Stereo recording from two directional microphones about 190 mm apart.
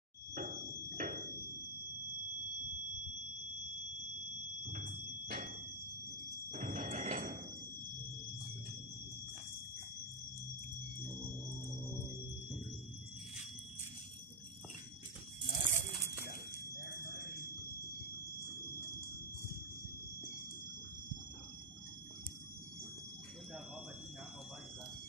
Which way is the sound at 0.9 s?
45° right (ahead or behind).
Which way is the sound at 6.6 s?
40° right (ahead or behind).